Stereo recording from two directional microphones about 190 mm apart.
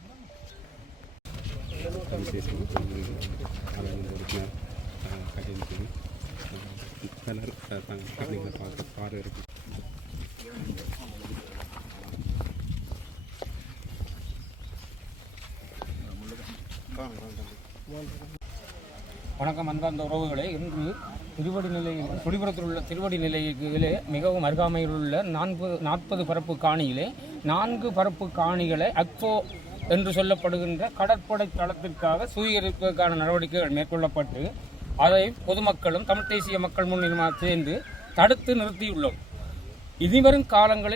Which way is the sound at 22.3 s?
20° right (ahead or behind).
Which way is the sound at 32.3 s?
25° right (ahead or behind).